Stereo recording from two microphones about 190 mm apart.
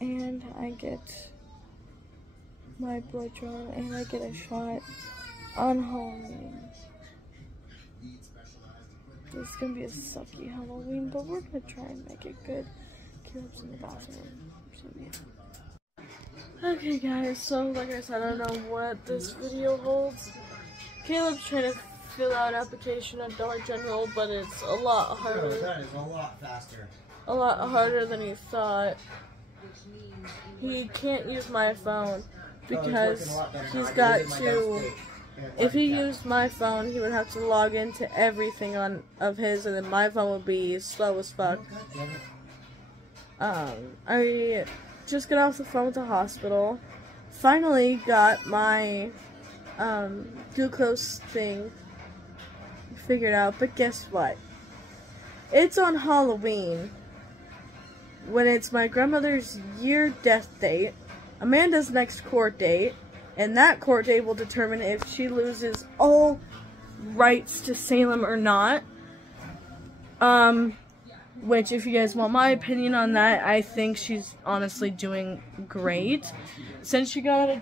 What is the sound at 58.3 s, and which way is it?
Speech, 15° right (ahead or behind).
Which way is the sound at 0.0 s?
10° right (ahead or behind).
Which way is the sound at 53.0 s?
20° right (ahead or behind).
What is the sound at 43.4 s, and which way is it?
Speech, 20° right (ahead or behind).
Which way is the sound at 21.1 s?
10° left (ahead or behind).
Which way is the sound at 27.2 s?
25° right (ahead or behind).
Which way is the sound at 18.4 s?
20° right (ahead or behind).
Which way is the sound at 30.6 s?
15° right (ahead or behind).